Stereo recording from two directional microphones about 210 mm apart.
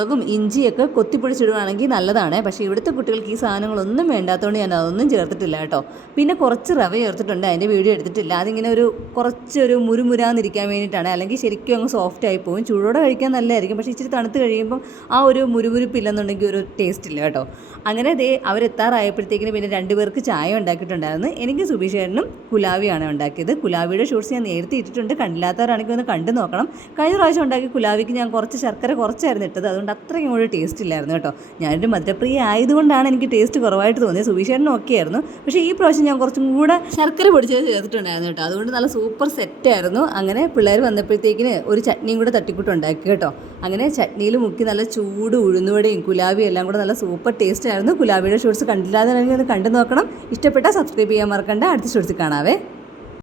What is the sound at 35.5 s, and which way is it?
A woman's voice, 10° right (ahead or behind).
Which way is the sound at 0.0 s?
20° right (ahead or behind).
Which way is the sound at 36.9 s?
25° right (ahead or behind).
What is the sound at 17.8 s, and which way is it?
A woman's voice, 10° right (ahead or behind).